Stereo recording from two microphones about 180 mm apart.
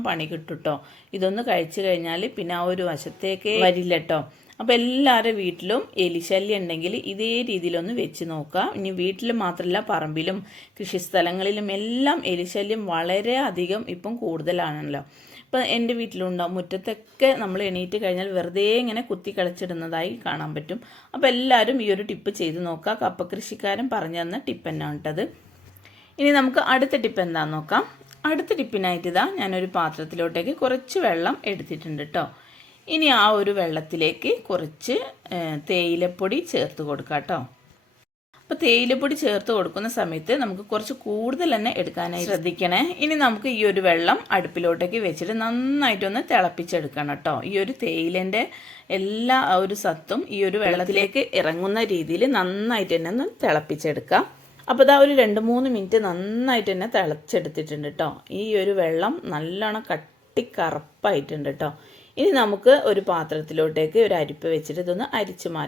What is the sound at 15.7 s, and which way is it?
Speech, 35° right (ahead or behind).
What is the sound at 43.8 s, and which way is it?
A woman's voice, 5° left (ahead or behind).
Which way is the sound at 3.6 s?
5° left (ahead or behind).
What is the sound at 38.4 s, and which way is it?
Speech, 5° left (ahead or behind).